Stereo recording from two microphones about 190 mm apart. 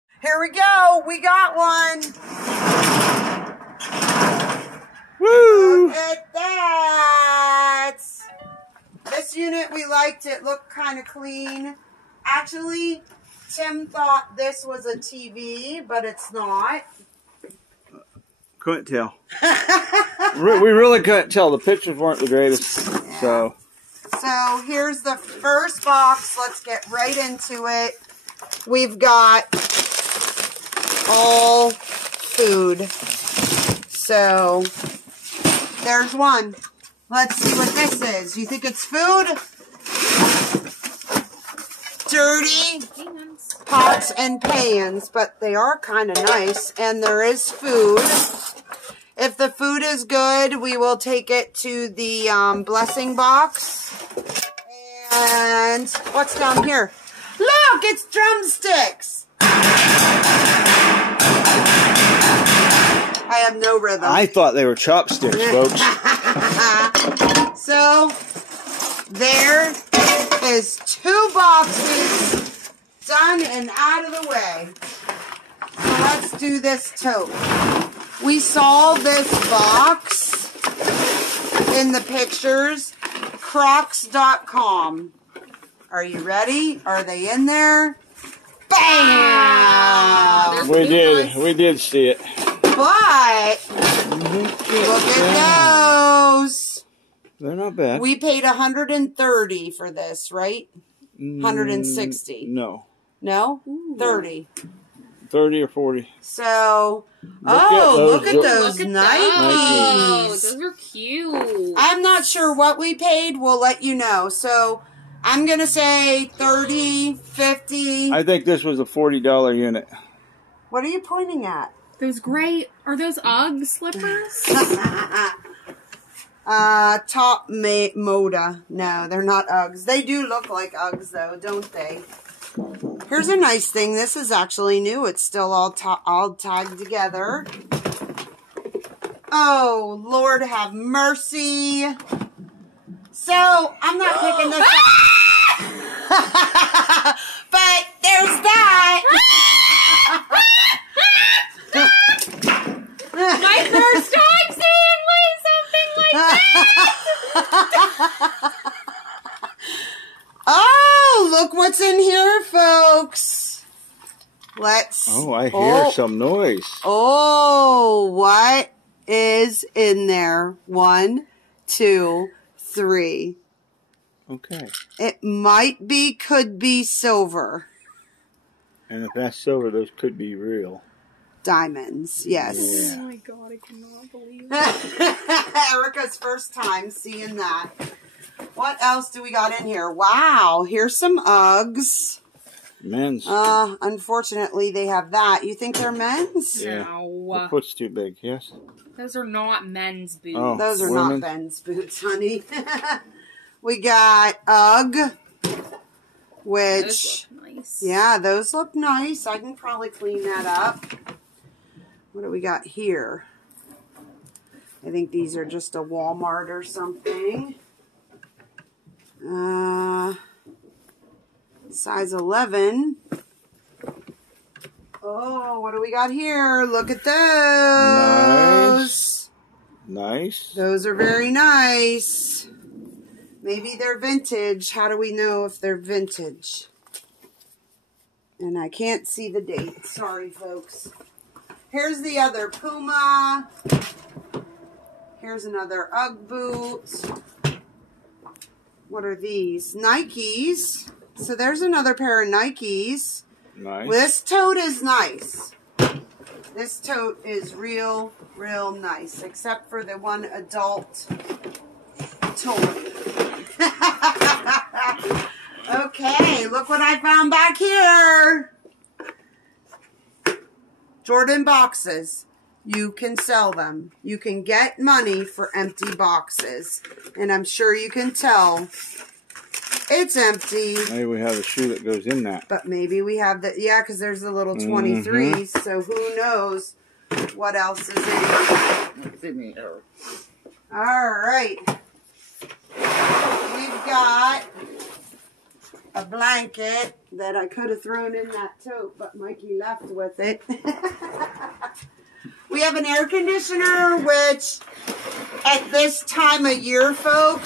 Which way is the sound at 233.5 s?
20° left (ahead or behind).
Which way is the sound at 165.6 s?
20° left (ahead or behind).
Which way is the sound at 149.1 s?
70° right (ahead or behind).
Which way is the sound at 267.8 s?
50° left (ahead or behind).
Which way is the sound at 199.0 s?
70° right (ahead or behind).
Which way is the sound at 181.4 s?
45° left (ahead or behind).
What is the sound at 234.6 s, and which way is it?
Speech, 55° left (ahead or behind).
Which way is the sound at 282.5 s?
55° left (ahead or behind).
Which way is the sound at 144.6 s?
60° right (ahead or behind).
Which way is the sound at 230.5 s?
55° left (ahead or behind).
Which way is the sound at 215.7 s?
25° left (ahead or behind).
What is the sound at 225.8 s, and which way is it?
Speech, 20° left (ahead or behind).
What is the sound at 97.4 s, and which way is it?
Speech, 35° left (ahead or behind).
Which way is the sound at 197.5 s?
30° left (ahead or behind).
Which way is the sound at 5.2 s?
Centre (ahead or behind).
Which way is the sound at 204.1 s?
50° left (ahead or behind).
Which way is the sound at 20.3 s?
15° left (ahead or behind).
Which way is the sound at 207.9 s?
40° left (ahead or behind).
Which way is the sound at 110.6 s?
75° right (ahead or behind).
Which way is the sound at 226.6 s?
50° left (ahead or behind).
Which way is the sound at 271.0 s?
50° left (ahead or behind).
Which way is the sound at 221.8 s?
35° left (ahead or behind).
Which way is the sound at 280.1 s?
50° left (ahead or behind).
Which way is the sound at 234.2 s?
35° left (ahead or behind).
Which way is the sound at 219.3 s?
40° left (ahead or behind).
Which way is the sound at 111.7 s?
25° left (ahead or behind).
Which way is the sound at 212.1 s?
45° left (ahead or behind).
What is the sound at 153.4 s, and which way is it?
Child singing, 60° right (ahead or behind).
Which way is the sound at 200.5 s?
35° left (ahead or behind).